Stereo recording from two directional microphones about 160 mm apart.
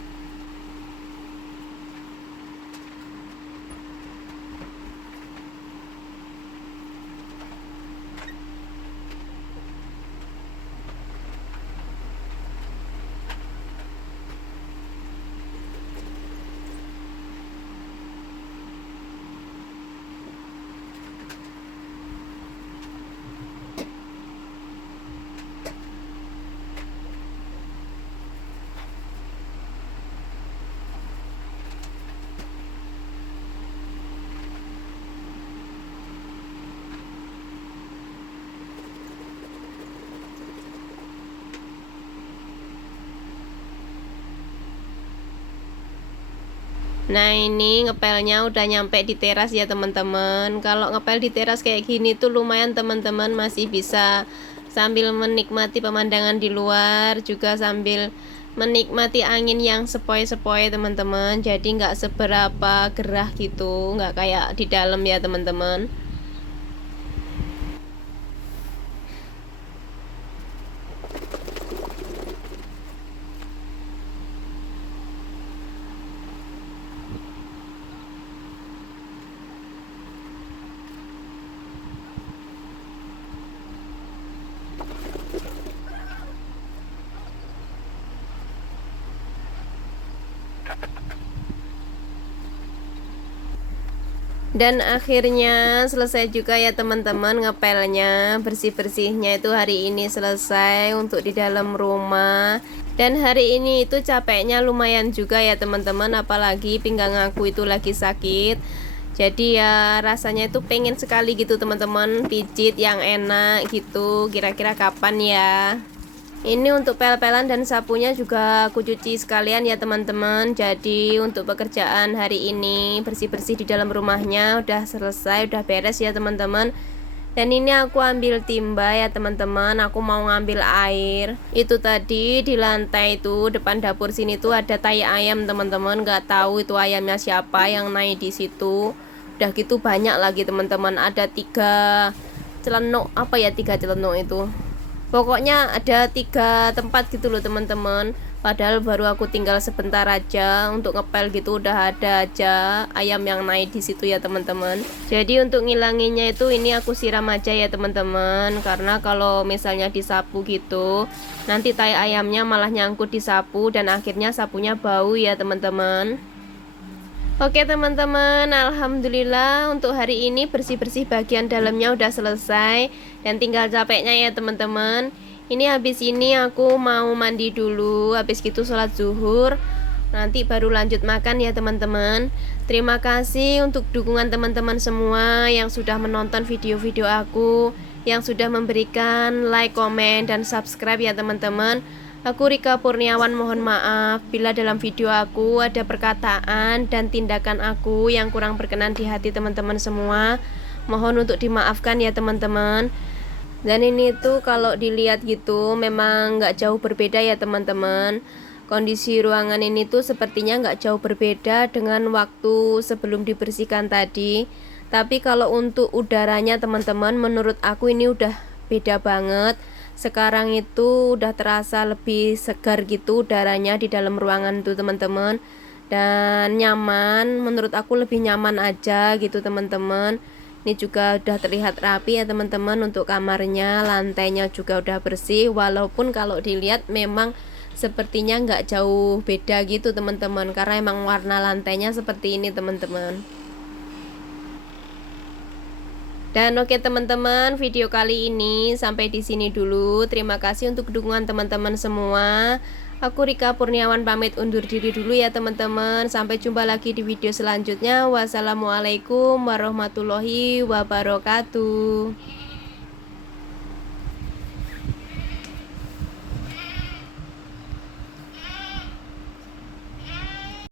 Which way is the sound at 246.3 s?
20° left (ahead or behind).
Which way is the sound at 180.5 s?
10° left (ahead or behind).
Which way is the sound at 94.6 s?
25° left (ahead or behind).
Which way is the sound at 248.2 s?
20° left (ahead or behind).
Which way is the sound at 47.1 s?
20° left (ahead or behind).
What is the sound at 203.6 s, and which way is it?
Speech, 15° left (ahead or behind).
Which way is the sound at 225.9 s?
20° left (ahead or behind).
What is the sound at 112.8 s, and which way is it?
Speech, 25° left (ahead or behind).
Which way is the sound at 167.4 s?
10° left (ahead or behind).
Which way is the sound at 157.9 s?
15° left (ahead or behind).